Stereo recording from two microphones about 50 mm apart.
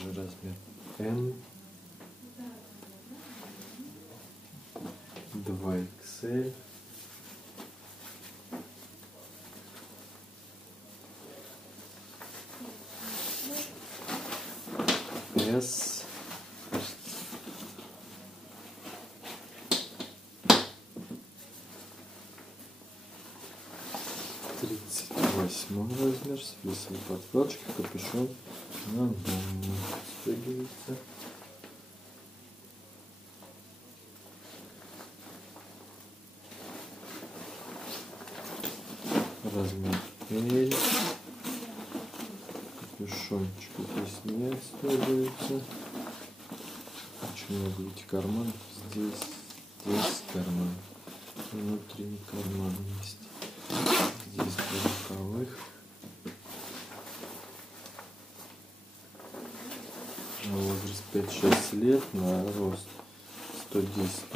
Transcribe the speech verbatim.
Размер М, два икс эль, S, тридцать восьмой размер, с плюсовой подкладочкой, капюшон на дом стягивается. Размер L, капюшончик здесь не отстегивается. Очень много ведь карманов, здесь, здесь карман, внутренний карман есть. Здесь два боковых. Возраст пять-шесть лет, на рост сто десять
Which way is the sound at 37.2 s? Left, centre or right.
Centre.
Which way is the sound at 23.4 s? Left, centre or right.
Centre.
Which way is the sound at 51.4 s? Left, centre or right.
Centre.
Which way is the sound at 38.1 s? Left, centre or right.
Centre.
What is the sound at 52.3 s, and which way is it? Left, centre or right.
Zipper, centre.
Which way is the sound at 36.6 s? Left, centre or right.
Centre.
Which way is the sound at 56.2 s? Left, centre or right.
Centre.